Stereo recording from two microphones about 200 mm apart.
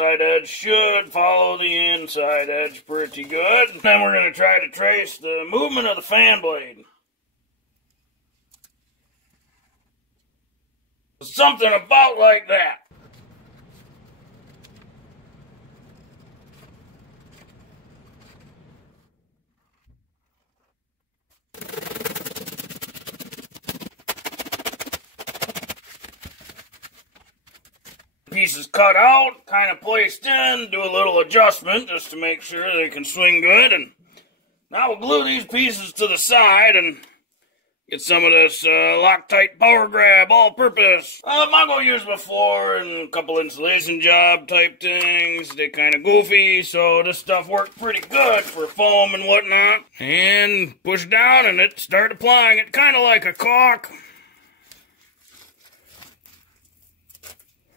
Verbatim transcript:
Side edge should follow the inside edge pretty good. Then we're going to try to trace the movement of the fan blade. Something about like that. Pieces cut out, kind of placed in, do a little adjustment just to make sure they can swing good. And now we'll glue these pieces to the side and get some of this uh, Loctite Power Grab all-purpose. Uh, I'm going to use before and a couple insulation job type things. They're kind of goofy, so this stuff worked pretty good for foam and whatnot. And push down and it start applying it kind of like a caulk.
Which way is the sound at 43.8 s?
50° left (ahead or behind).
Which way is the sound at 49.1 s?
50° left (ahead or behind).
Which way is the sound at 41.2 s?
35° left (ahead or behind).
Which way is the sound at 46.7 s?
50° left (ahead or behind).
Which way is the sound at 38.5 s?
55° left (ahead or behind).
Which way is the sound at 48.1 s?
30° left (ahead or behind).